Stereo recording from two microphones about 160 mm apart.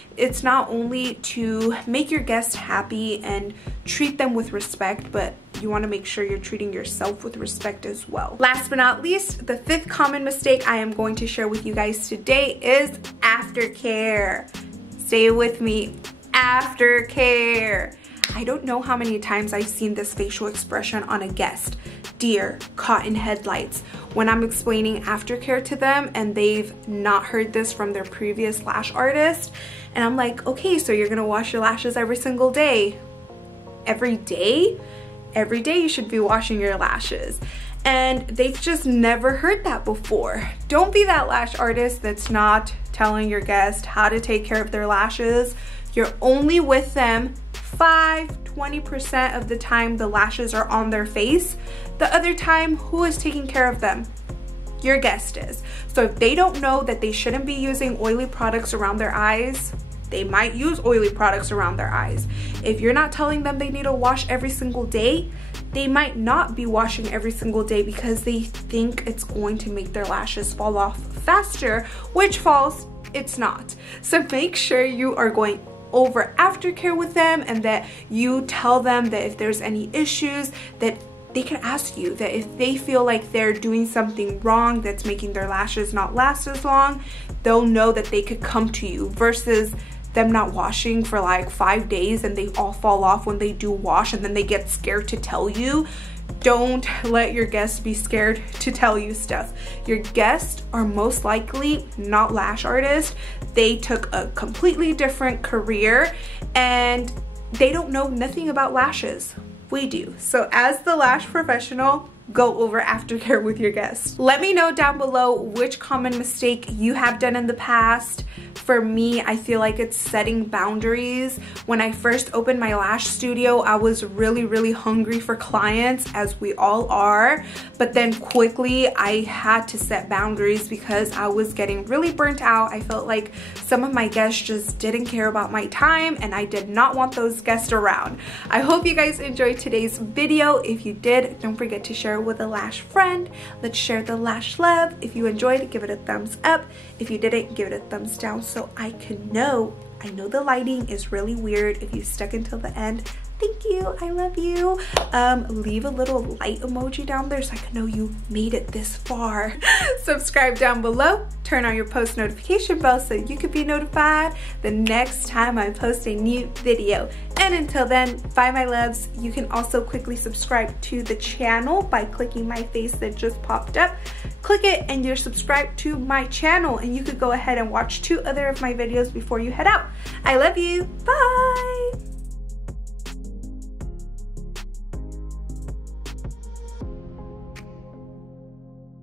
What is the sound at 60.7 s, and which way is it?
Speech, 5° left (ahead or behind).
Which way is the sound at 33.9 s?
5° left (ahead or behind).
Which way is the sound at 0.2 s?
5° left (ahead or behind).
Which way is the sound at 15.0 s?
5° left (ahead or behind).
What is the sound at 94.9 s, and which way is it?
A woman's voice, centre (ahead or behind).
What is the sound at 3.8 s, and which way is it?
A woman's voice, 5° left (ahead or behind).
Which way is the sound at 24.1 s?
Centre (ahead or behind).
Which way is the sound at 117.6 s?
10° right (ahead or behind).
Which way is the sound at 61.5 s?
10° right (ahead or behind).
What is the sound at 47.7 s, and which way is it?
Speech, centre (ahead or behind).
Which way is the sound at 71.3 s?
Centre (ahead or behind).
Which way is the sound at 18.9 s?
Centre (ahead or behind).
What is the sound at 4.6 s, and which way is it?
A woman's voice, centre (ahead or behind).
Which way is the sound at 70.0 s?
5° left (ahead or behind).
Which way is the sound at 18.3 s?
10° right (ahead or behind).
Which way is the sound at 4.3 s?
15° right (ahead or behind).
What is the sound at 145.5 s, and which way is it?
A woman's voice, 10° right (ahead or behind).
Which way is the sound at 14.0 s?
10° right (ahead or behind).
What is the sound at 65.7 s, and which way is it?
Speech, 5° left (ahead or behind).